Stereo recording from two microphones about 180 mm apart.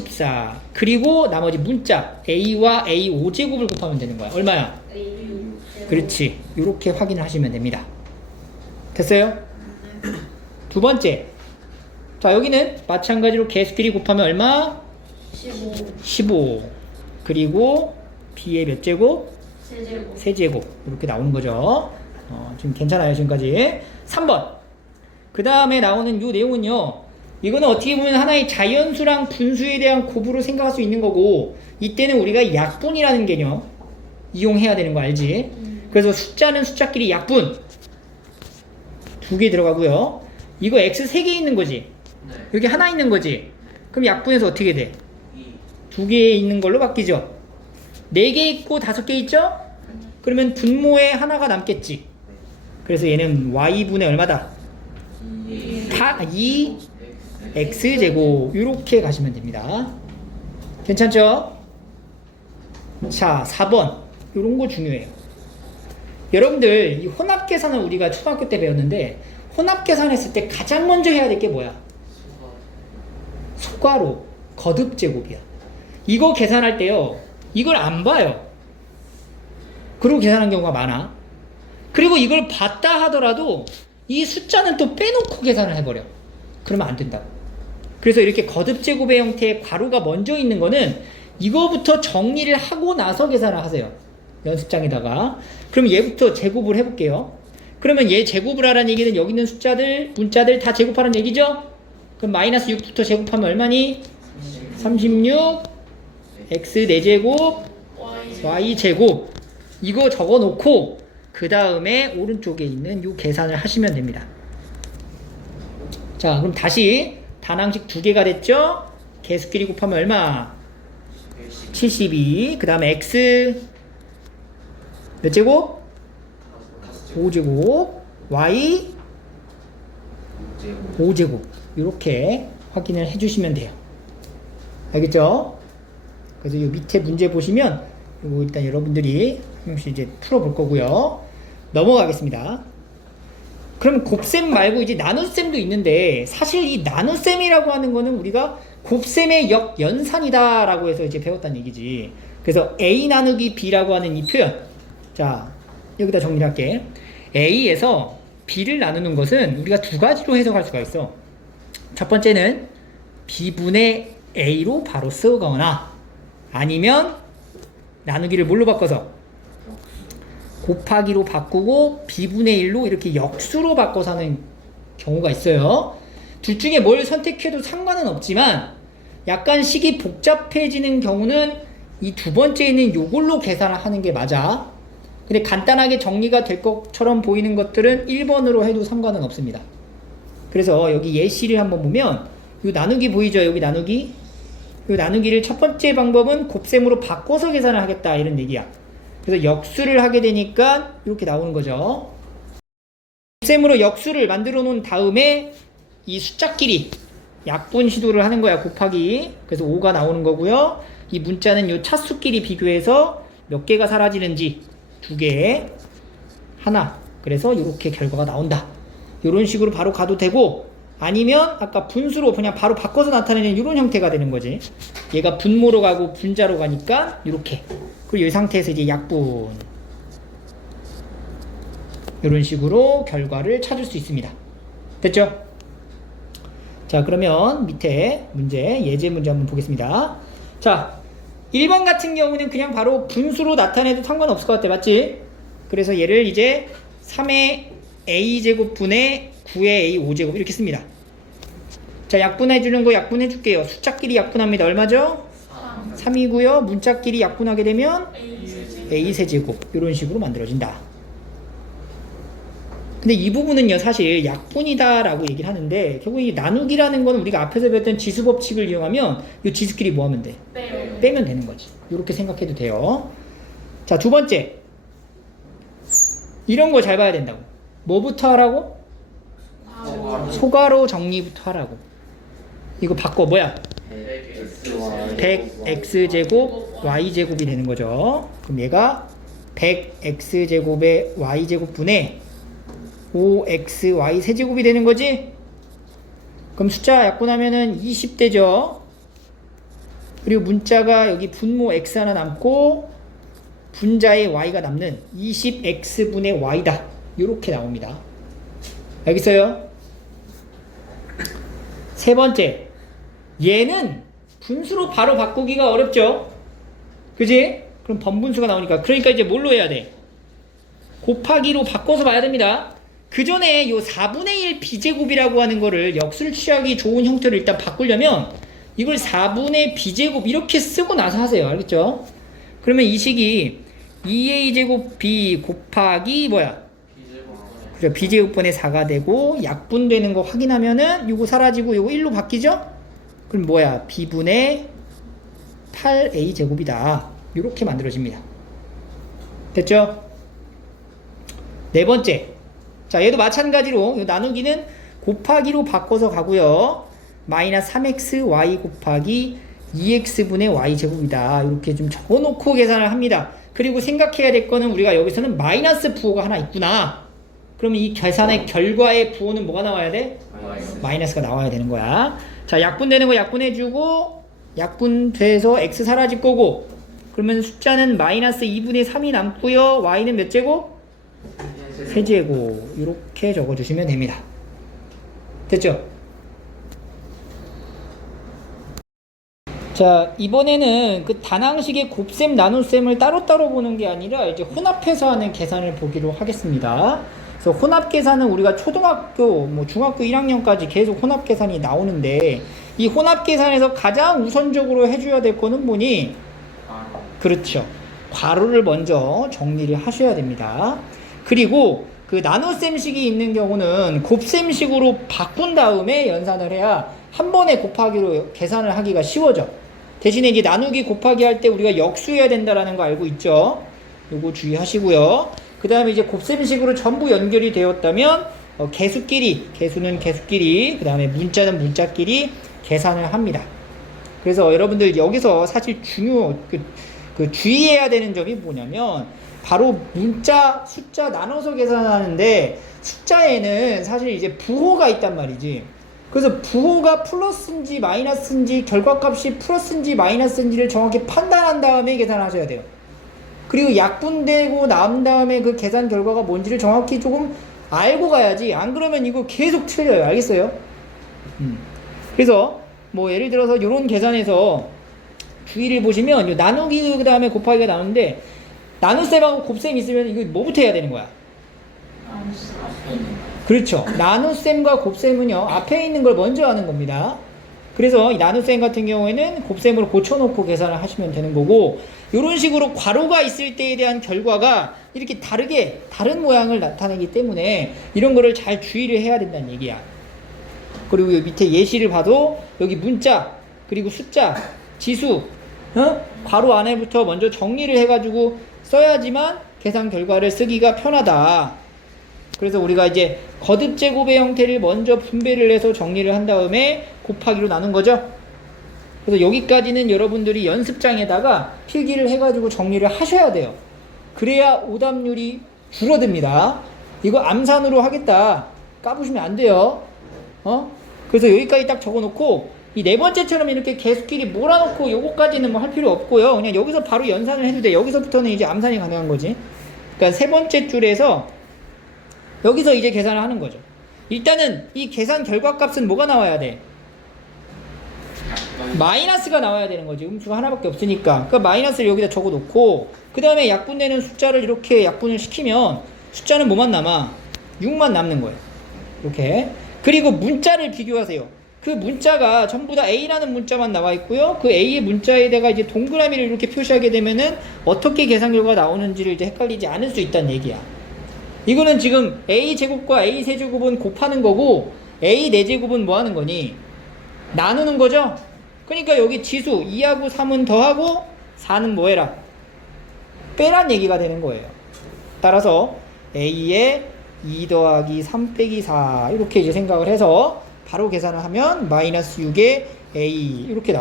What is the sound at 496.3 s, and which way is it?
Speech, 35° left (ahead or behind).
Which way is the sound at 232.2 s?
40° left (ahead or behind).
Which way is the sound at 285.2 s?
35° left (ahead or behind).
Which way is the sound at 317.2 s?
30° left (ahead or behind).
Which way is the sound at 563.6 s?
35° left (ahead or behind).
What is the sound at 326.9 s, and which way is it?
A woman's voice, 35° left (ahead or behind).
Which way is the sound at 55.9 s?
45° left (ahead or behind).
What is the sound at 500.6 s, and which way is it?
Speech, 40° left (ahead or behind).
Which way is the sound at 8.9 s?
40° left (ahead or behind).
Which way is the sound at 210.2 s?
40° left (ahead or behind).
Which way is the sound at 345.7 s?
45° left (ahead or behind).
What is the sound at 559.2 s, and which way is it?
Speech, 40° left (ahead or behind).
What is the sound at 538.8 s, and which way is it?
Speech, 30° left (ahead or behind).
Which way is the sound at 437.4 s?
40° left (ahead or behind).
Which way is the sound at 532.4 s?
40° left (ahead or behind).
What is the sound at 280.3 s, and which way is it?
Speech, 35° left (ahead or behind).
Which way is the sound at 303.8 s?
45° left (ahead or behind).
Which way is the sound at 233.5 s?
35° left (ahead or behind).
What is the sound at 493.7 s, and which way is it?
Speech, 5° right (ahead or behind).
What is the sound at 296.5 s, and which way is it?
Speech, 40° left (ahead or behind).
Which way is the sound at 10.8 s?
35° left (ahead or behind).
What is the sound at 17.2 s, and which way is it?
Speech, 35° left (ahead or behind).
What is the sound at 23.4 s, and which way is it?
A woman's voice, 35° left (ahead or behind).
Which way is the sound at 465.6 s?
45° left (ahead or behind).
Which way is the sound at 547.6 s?
40° left (ahead or behind).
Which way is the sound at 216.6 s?
40° left (ahead or behind).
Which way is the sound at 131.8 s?
35° left (ahead or behind).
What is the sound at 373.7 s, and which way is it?
A woman's voice, 40° left (ahead or behind).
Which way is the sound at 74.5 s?
35° left (ahead or behind).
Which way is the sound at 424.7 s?
40° left (ahead or behind).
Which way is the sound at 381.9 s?
40° left (ahead or behind).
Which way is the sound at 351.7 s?
40° left (ahead or behind).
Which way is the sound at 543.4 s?
45° left (ahead or behind).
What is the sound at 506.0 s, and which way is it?
Speech, 35° left (ahead or behind).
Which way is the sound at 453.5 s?
35° left (ahead or behind).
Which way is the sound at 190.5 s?
45° left (ahead or behind).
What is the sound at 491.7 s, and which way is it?
Speech, 35° left (ahead or behind).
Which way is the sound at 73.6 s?
40° left (ahead or behind).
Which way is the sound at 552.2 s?
30° left (ahead or behind).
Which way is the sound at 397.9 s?
35° left (ahead or behind).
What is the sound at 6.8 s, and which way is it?
Speech, 40° left (ahead or behind).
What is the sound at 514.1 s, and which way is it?
Speech, 30° left (ahead or behind).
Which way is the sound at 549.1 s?
35° left (ahead or behind).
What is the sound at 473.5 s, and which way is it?
A man's voice, 35° left (ahead or behind).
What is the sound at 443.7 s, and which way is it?
A woman's voice, 35° left (ahead or behind).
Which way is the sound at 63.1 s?
40° left (ahead or behind).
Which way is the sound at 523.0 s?
30° left (ahead or behind).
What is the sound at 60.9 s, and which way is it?
Speech, 40° left (ahead or behind).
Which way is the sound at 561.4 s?
40° left (ahead or behind).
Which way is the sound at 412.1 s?
45° left (ahead or behind).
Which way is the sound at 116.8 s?
40° left (ahead or behind).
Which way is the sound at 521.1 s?
40° left (ahead or behind).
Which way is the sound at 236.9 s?
45° left (ahead or behind).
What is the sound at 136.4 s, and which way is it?
Speech, 40° left (ahead or behind).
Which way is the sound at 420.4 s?
45° left (ahead or behind).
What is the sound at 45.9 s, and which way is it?
A woman's voice, 35° left (ahead or behind).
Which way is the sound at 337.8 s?
45° left (ahead or behind).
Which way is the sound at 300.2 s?
45° left (ahead or behind).